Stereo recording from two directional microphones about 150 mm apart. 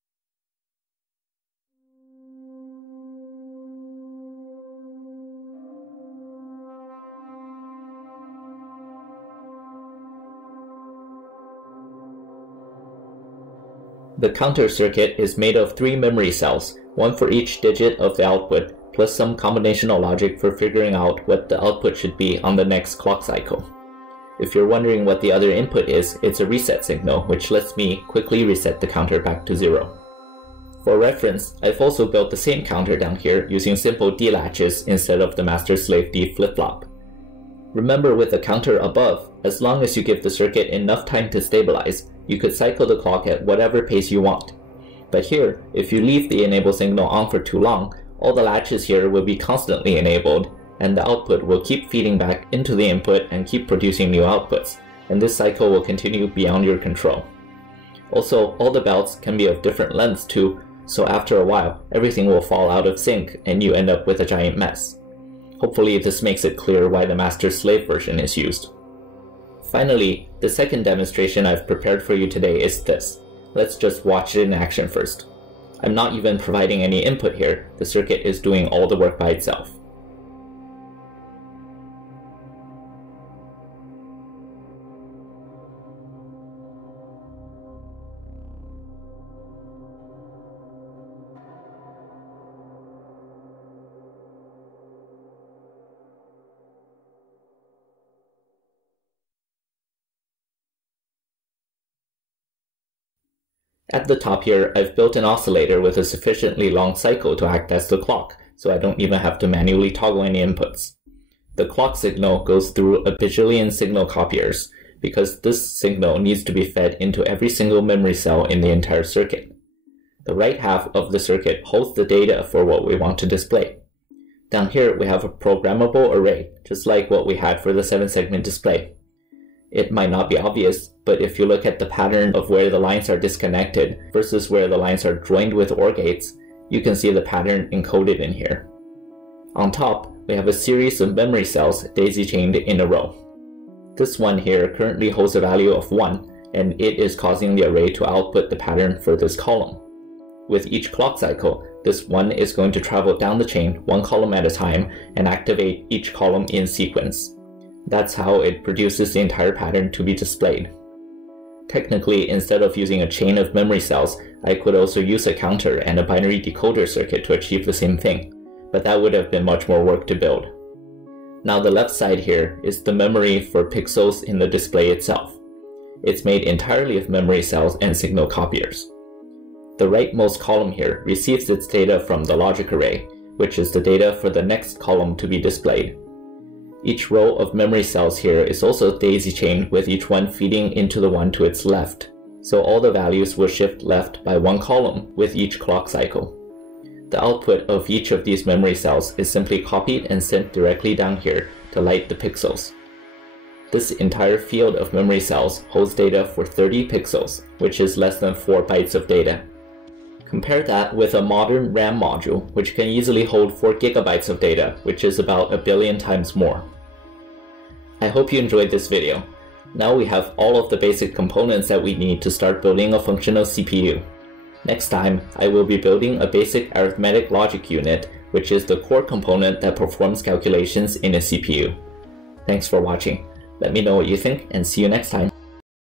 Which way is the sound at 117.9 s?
35° right (ahead or behind).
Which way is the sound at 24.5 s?
40° right (ahead or behind).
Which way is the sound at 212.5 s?
40° right (ahead or behind).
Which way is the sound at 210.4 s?
40° right (ahead or behind).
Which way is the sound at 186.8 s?
35° right (ahead or behind).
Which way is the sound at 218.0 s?
40° right (ahead or behind).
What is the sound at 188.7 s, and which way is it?
Speech, 40° right (ahead or behind).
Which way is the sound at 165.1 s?
40° right (ahead or behind).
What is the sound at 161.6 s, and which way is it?
Speech, 40° right (ahead or behind).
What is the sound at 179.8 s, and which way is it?
Speech, 40° right (ahead or behind).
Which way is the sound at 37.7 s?
40° right (ahead or behind).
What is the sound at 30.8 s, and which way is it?
Speech, 40° right (ahead or behind).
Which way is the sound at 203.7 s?
40° right (ahead or behind).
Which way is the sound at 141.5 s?
40° right (ahead or behind).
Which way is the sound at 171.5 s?
40° right (ahead or behind).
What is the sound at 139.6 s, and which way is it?
Speech, 40° right (ahead or behind).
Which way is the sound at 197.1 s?
40° right (ahead or behind).